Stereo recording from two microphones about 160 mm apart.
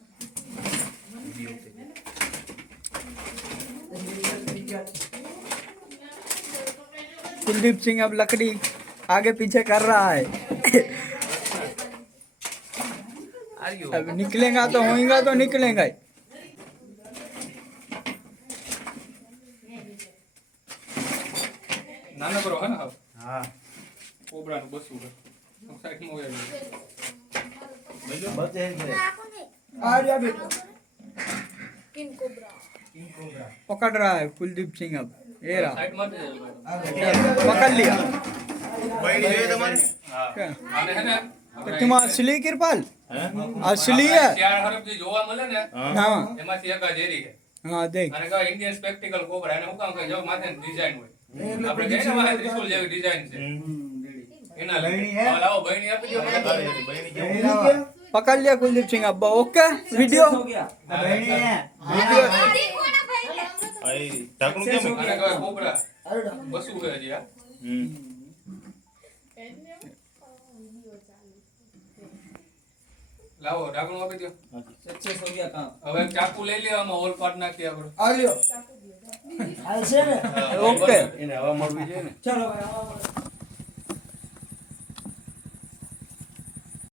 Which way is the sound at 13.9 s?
5° left (ahead or behind).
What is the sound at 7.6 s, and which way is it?
Speech, 10° left (ahead or behind).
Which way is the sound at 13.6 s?
15° right (ahead or behind).